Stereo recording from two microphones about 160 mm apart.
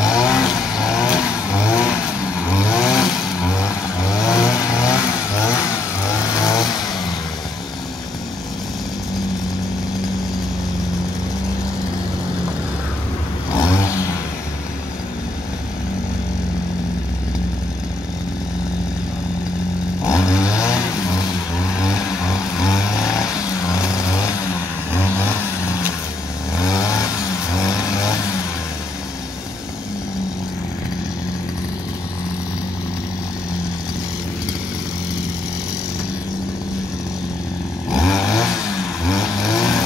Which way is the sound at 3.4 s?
20° left (ahead or behind).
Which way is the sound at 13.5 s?
20° left (ahead or behind).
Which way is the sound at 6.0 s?
20° left (ahead or behind).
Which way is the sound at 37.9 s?
Centre (ahead or behind).